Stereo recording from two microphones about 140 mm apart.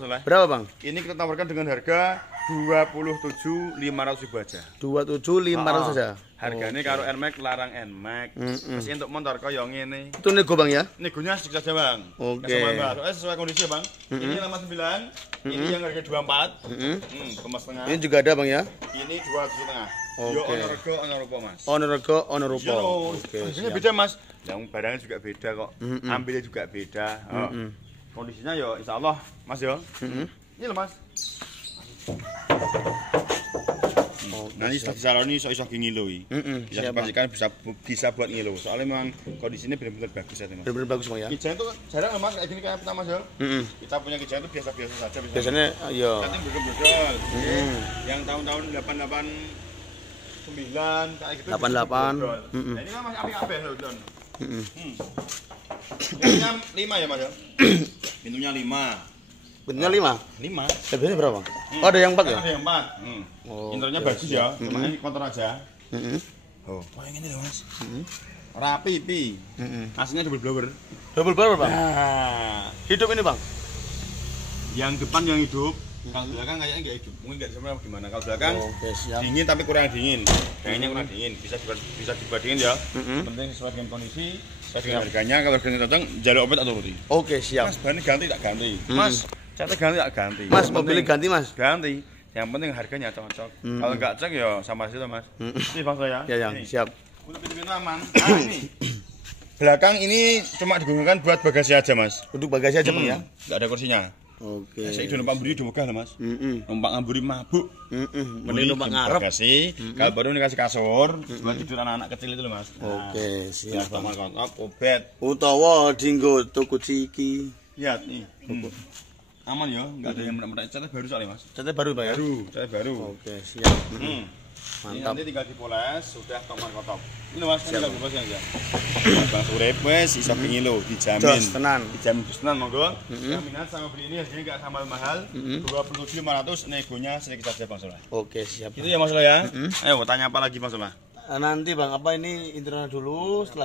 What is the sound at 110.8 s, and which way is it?
Speech, 80° right.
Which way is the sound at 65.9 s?
30° right (ahead or behind).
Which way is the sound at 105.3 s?
90° right.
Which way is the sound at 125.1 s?
10° right (ahead or behind).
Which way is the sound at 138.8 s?
60° right (ahead or behind).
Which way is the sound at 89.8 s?
15° right (ahead or behind).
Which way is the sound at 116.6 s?
25° right (ahead or behind).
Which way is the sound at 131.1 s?
25° right (ahead or behind).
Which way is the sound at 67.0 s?
40° left (ahead or behind).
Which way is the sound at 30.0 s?
Centre (ahead or behind).